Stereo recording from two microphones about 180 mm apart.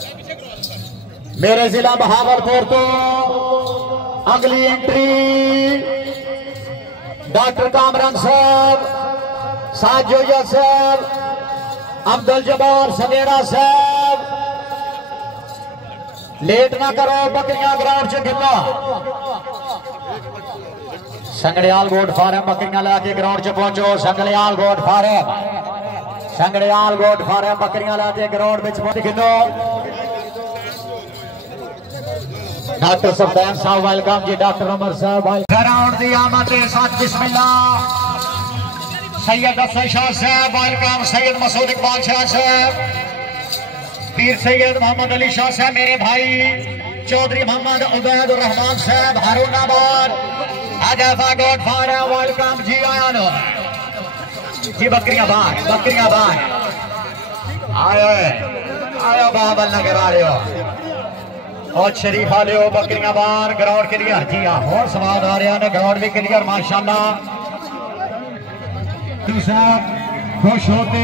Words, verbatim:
मेरे जिला बहावलपुर तो अगली एंट्री डॉक्टर कामरान साहब, साजोया साहब, अब्दुल जब्बार सवेरा साहब। लेट ना करो, बकरियां ग्राउंड च गिला संगड़ियाल गोट फार्म बकरियां लैके ग्राउंड च पहुंचो। संगड़ियाल गोट फार्म, संगड़ियाल गोट फार्म बकरियां लैके ग्राउंड में पहुंच गिनो। डॉक्टर सफदैन साहब वेलकम जी, डॉक्टर उमर साहब ग्राउंड की आमद के साथ बिस्मिल्लाह। सैयद अफसर शाह साहब वेलकम, सैयद मसूद इकबाल शाह साहब, पीर सैयद मोहम्मद अली शाह साहब, मेरे भाई चौधरी मोहम्मद उबैद रहमान साहब हारूनाबाद आजाफा गोट फार्म वेलकम जी। आया नो जी, बकरियां बाहर, बकरियां बाहर आयो आयो बाबल नगर आ रहे हो और शरीफ वाले हो। बकरियां बाहर ग्राउंड क्लियर जी हाँ, और सवाल आ रहे हैं ग्राउंड भी क्लियर माशाल्लाह। खुश होते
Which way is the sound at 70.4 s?
35° right (ahead or behind).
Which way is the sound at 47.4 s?
90° left.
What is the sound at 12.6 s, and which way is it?
A man's voice, 30° right (ahead or behind).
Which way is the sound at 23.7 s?
Centre (ahead or behind).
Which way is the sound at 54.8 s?
15° right (ahead or behind).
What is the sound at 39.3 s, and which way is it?
A man's voice, 35° left (ahead or behind).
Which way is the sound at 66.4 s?
40° left (ahead or behind).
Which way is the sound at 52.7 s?
25° right (ahead or behind).